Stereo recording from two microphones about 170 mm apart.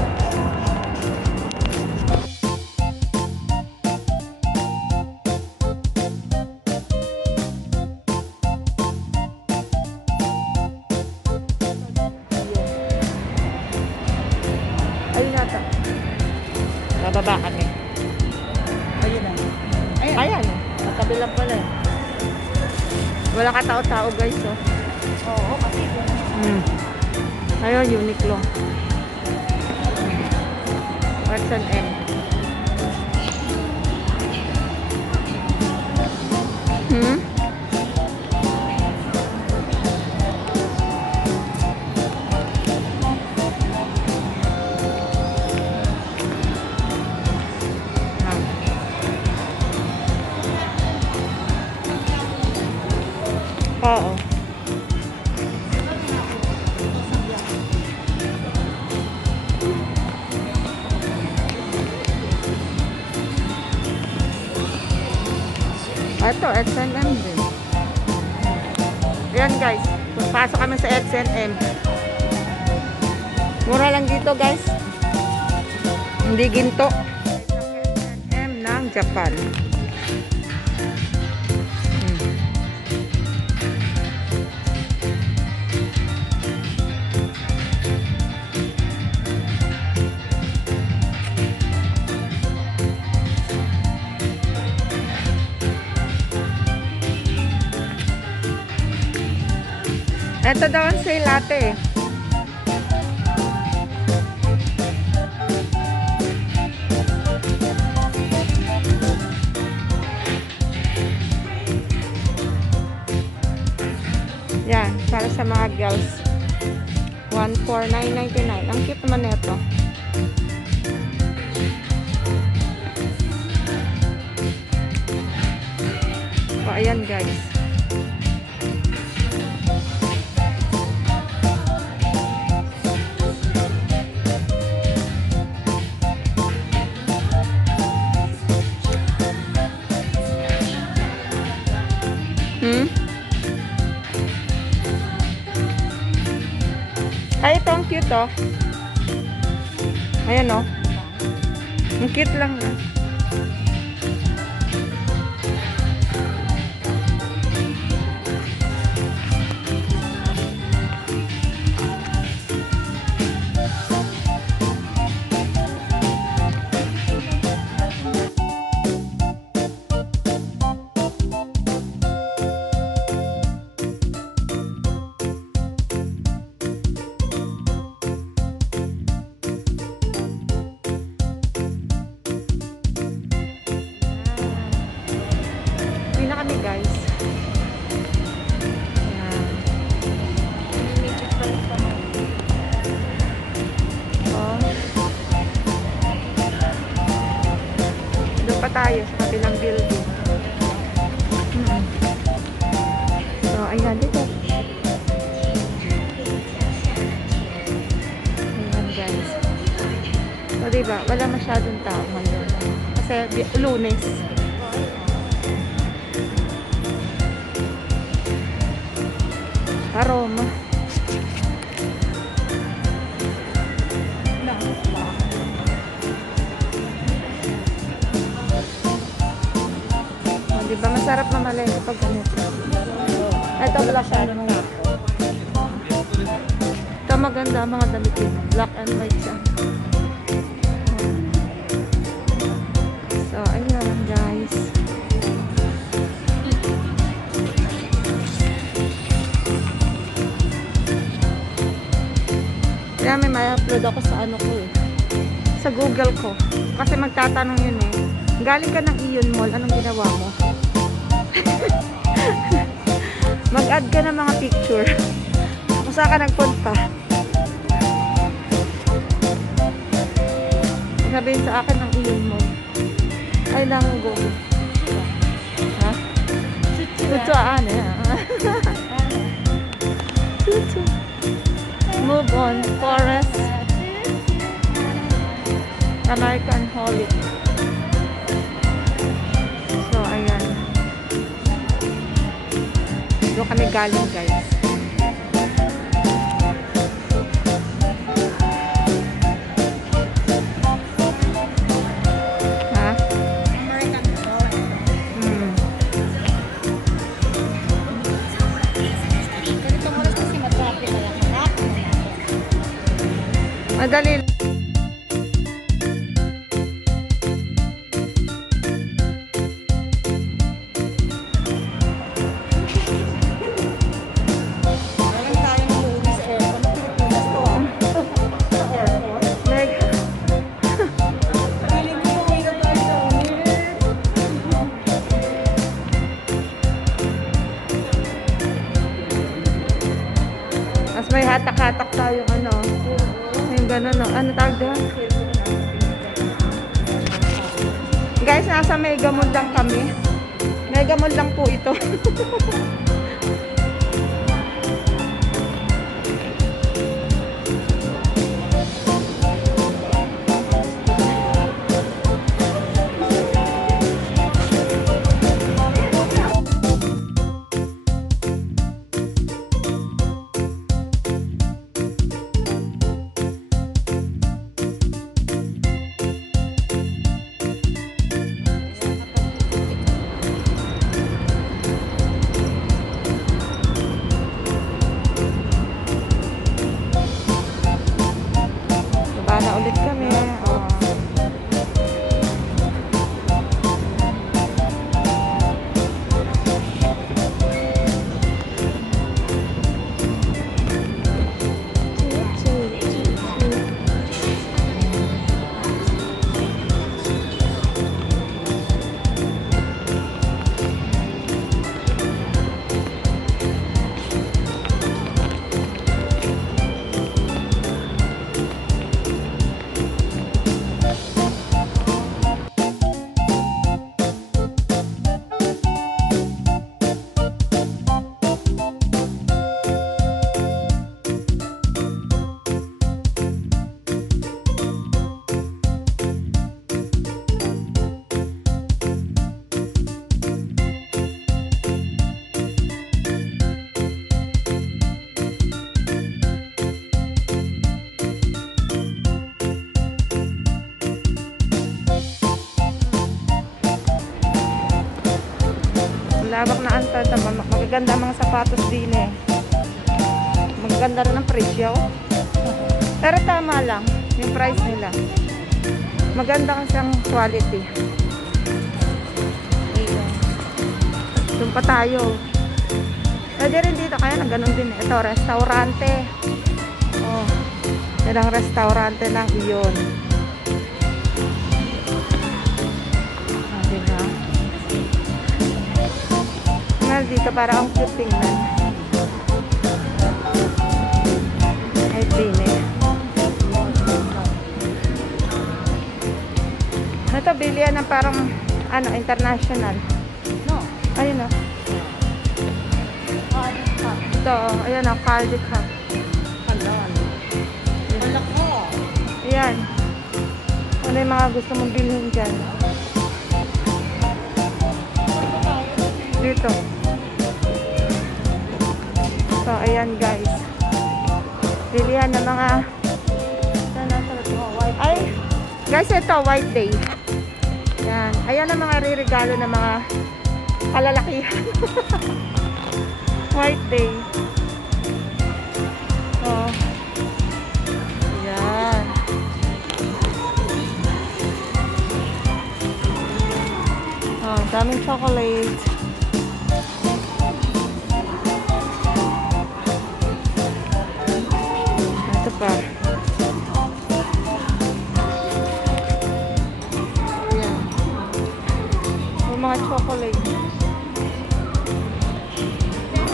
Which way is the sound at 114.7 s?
5° left (ahead or behind).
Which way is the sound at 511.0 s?
10° left (ahead or behind).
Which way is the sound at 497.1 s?
Centre (ahead or behind).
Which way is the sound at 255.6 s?
Centre (ahead or behind).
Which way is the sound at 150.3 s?
10° left (ahead or behind).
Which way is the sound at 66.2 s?
20° left (ahead or behind).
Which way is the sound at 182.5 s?
Centre (ahead or behind).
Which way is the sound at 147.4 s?
5° left (ahead or behind).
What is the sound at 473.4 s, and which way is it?
Speech, centre (ahead or behind).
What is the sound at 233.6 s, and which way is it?
Speech, 20° right (ahead or behind).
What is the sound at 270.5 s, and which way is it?
Music, 5° right (ahead or behind).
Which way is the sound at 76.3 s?
Centre (ahead or behind).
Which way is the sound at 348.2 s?
Centre (ahead or behind).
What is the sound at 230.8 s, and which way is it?
Music, 5° right (ahead or behind).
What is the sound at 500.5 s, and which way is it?
Music, centre (ahead or behind).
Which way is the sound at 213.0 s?
5° right (ahead or behind).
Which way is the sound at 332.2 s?
Centre (ahead or behind).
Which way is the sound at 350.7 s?
Centre (ahead or behind).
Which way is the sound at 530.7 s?
15° left (ahead or behind).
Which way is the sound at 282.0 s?
Centre (ahead or behind).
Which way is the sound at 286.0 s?
Centre (ahead or behind).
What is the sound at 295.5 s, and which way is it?
Music, centre (ahead or behind).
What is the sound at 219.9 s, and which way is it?
Speech, 15° right (ahead or behind).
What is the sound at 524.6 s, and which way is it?
Music, centre (ahead or behind).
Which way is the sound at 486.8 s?
Centre (ahead or behind).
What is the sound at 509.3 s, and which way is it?
Music, centre (ahead or behind).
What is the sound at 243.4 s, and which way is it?
Music, centre (ahead or behind).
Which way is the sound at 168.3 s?
Centre (ahead or behind).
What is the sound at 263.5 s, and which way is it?
Speech, 5° left (ahead or behind).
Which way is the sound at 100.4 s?
5° left (ahead or behind).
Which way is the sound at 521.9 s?
Centre (ahead or behind).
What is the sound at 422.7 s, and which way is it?
Music, centre (ahead or behind).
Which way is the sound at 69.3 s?
5° right (ahead or behind).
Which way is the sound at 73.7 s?
10° right (ahead or behind).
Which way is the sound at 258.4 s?
10° right (ahead or behind).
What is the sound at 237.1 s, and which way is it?
Music, 5° right (ahead or behind).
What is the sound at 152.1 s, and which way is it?
Speech, 10° left (ahead or behind).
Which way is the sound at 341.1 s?
5° left (ahead or behind).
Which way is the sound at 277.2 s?
Centre (ahead or behind).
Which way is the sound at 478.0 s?
15° right (ahead or behind).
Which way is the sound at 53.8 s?
Centre (ahead or behind).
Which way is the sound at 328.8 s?
Centre (ahead or behind).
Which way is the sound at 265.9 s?
Centre (ahead or behind).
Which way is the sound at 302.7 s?
Centre (ahead or behind).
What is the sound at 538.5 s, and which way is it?
Music, 20° left (ahead or behind).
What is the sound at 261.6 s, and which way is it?
Music, centre (ahead or behind).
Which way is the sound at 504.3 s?
Centre (ahead or behind).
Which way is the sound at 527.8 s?
20° left (ahead or behind).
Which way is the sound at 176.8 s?
Centre (ahead or behind).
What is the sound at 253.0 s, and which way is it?
Music, centre (ahead or behind).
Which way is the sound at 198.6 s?
Centre (ahead or behind).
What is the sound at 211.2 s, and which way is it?
Speech, centre (ahead or behind).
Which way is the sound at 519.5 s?
Centre (ahead or behind).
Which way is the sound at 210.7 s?
Centre (ahead or behind).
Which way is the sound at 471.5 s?
5° right (ahead or behind).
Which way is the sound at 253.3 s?
20° right (ahead or behind).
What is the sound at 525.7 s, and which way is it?
Speech, 5° right (ahead or behind).